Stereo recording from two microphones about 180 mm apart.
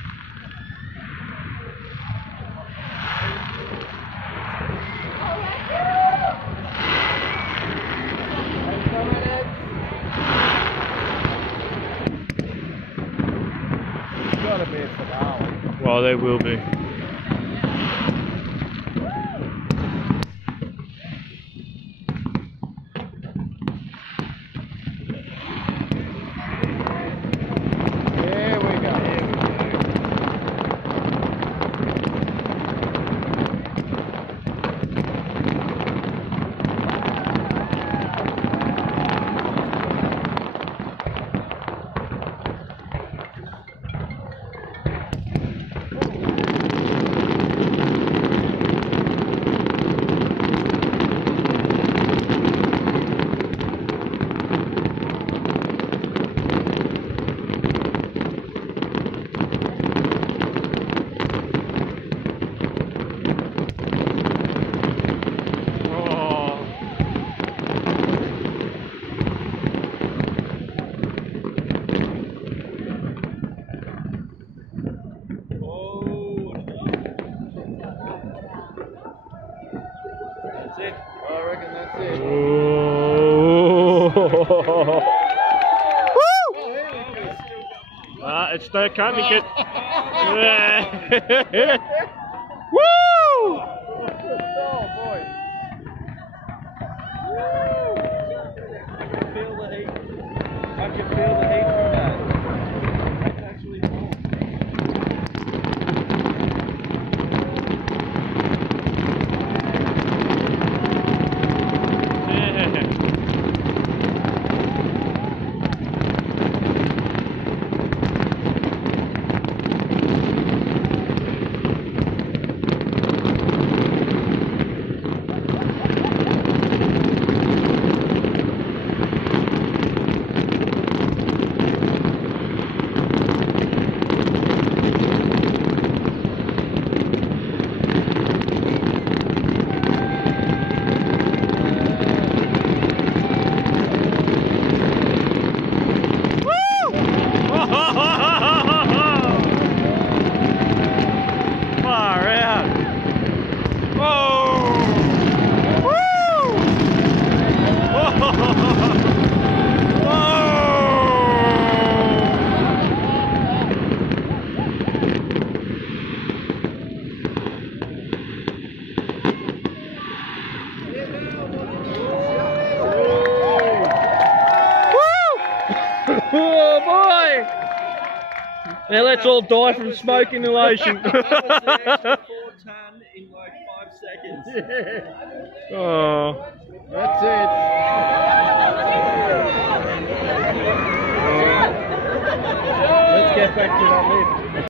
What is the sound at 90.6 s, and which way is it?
Speech, 5° left (ahead or behind).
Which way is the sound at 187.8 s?
30° right (ahead or behind).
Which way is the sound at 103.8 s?
65° right (ahead or behind).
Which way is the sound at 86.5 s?
55° right (ahead or behind).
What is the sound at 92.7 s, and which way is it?
Meow, 5° left (ahead or behind).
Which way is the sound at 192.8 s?
50° left (ahead or behind).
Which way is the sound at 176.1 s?
15° right (ahead or behind).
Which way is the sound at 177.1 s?
10° right (ahead or behind).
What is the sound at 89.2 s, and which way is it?
Speech, 55° right (ahead or behind).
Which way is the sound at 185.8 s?
Centre (ahead or behind).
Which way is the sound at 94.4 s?
45° left (ahead or behind).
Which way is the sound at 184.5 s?
70° right (ahead or behind).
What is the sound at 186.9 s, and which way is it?
A man's voice, 45° right (ahead or behind).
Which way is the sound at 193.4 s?
55° right (ahead or behind).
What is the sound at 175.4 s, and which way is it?
Crowd, 60° left (ahead or behind).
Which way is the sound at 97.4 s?
65° right (ahead or behind).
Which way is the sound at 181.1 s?
10° left (ahead or behind).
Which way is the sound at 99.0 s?
65° right (ahead or behind).